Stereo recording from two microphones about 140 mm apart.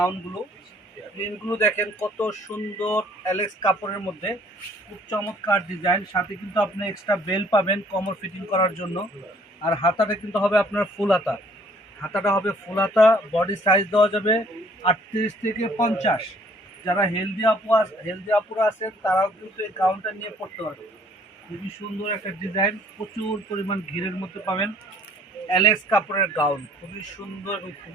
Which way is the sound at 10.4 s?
5° left (ahead or behind).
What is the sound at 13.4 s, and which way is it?
A man's voice, 35° left (ahead or behind).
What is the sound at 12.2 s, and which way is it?
Speech, 20° left (ahead or behind).